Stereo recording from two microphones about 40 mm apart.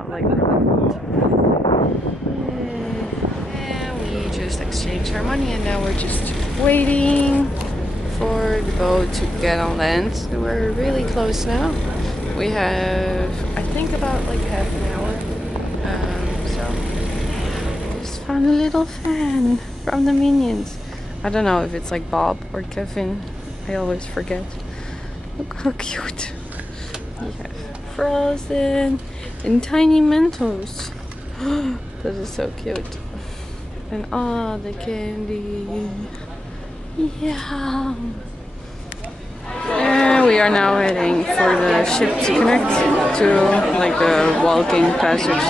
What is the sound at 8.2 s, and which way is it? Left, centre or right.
Speech, centre.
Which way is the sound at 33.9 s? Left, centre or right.
Centre.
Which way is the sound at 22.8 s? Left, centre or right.
Centre.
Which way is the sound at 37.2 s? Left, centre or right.
Centre.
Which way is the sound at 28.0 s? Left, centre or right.
Centre.